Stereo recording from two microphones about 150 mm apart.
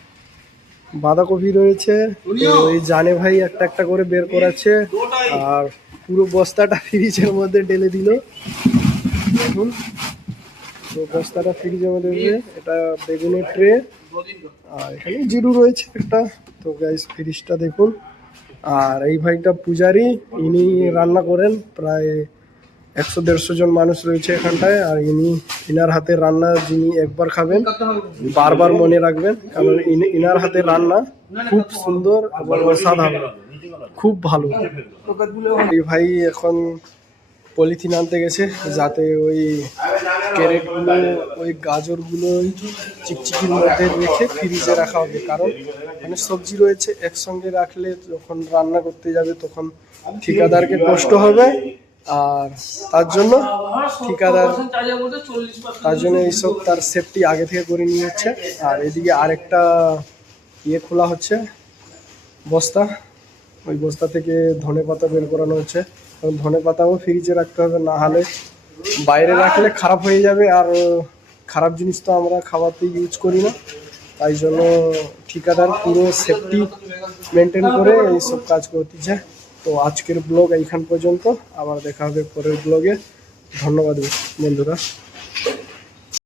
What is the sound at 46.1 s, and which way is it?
Speech, centre (ahead or behind).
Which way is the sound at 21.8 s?
10° right (ahead or behind).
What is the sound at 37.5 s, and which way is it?
Speech, centre (ahead or behind).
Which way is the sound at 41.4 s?
Centre (ahead or behind).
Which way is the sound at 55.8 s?
5° left (ahead or behind).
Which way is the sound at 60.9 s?
10° left (ahead or behind).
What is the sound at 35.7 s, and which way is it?
Speech, centre (ahead or behind).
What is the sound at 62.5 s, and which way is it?
Speech, 10° left (ahead or behind).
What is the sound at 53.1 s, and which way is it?
Speech, 15° left (ahead or behind).